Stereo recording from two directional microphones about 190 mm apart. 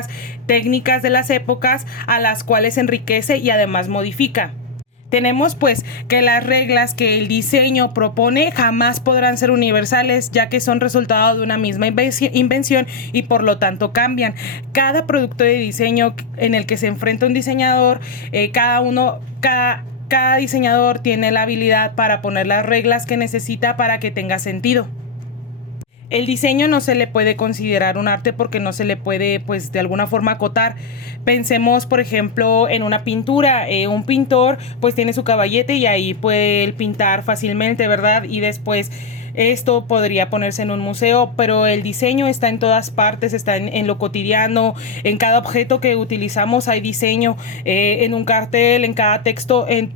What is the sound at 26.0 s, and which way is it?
Speech, 35° left (ahead or behind).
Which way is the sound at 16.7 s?
50° left (ahead or behind).